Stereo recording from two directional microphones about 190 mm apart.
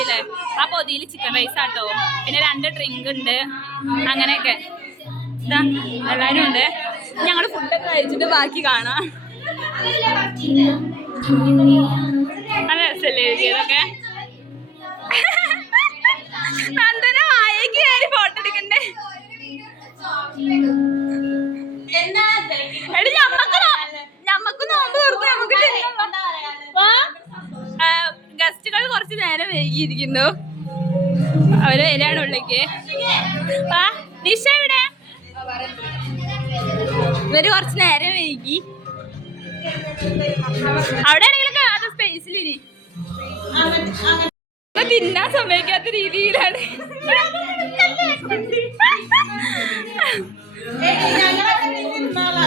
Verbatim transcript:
ആ പൊതിയിൽ chicken rice ആട്ടോ. പിന്നെ രണ്ട് ഡ്രിങ്ക് ഉണ്ട്, അങ്ങനെയൊക്കെ ഇതാ എല്ലാവരും ഉണ്ട്. ഞങ്ങൾ ഫുഡൊക്കെ കഴിച്ചിട്ട് ബാക്കി കാണാം. നല്ല രസമല്ലേ എഴുതിയതൊക്കെ. നന്ദന വായക്ക് കയറി ഫോട്ടോ എടുക്കണ്ടേ? എടി ഞമ്മക്ക് ഞമ്മക്ക് നോമ്പ് തുറന്ന് നമുക്ക് ഗസ്റ്റുകൾ കുറച്ച് നേരം വൈകിയിരിക്കുന്നു. അവര് വരാണ് ഉള്ളിലേക്ക്. ആ നിഷ എവിടെ? ഇവര് കുറച്ച് നേരം വൈകി. അവിടെ ആണെങ്കിലും അത് സ്പേസിലിനി തിന്നാൻ സമ്മതിക്കാത്ത രീതിയിലാണ്.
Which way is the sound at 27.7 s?
5° left (ahead or behind).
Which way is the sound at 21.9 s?
60° left (ahead or behind).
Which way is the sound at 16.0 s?
10° left (ahead or behind).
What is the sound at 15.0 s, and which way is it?
Music, 5° right (ahead or behind).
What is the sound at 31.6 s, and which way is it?
A woman's voice, centre (ahead or behind).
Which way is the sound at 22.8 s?
Centre (ahead or behind).